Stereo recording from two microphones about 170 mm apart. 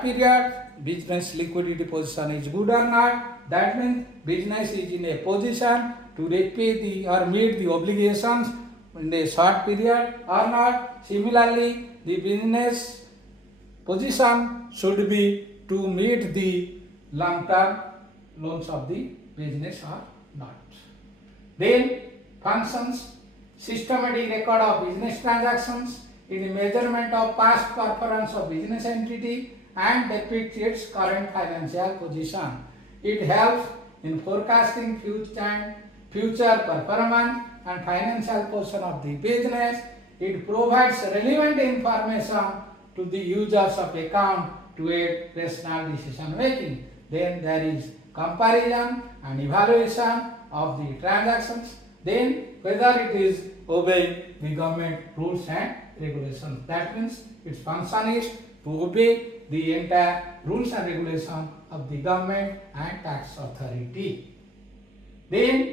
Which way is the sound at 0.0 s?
25° right (ahead or behind).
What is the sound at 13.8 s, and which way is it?
A man's voice, 25° right (ahead or behind).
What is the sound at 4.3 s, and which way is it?
A man's voice, 25° right (ahead or behind).